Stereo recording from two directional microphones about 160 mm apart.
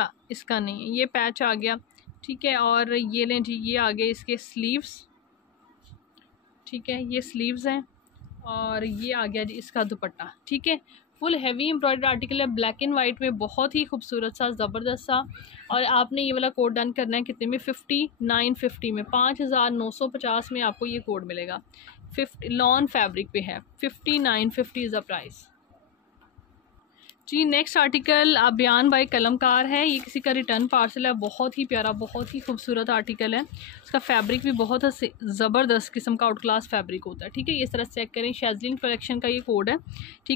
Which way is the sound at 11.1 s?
35° left (ahead or behind).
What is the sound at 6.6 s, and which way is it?
Speech, 60° left (ahead or behind).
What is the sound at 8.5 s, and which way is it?
Speech, 90° left.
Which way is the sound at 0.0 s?
75° left (ahead or behind).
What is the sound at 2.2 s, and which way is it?
Speech, 75° left (ahead or behind).